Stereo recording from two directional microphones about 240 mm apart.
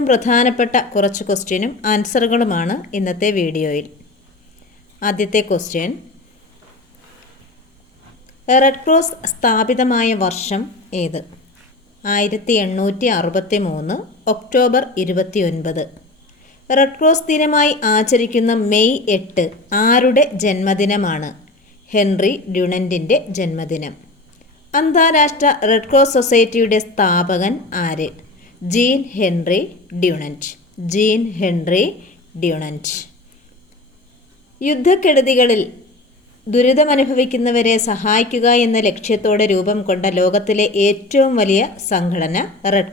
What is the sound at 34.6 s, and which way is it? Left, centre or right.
A woman's voice, left.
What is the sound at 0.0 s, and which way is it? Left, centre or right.
A woman's voice, left.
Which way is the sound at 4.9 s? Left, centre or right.
Left.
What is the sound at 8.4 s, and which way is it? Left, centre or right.
A woman's voice, left.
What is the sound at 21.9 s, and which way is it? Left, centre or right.
A woman's voice, left.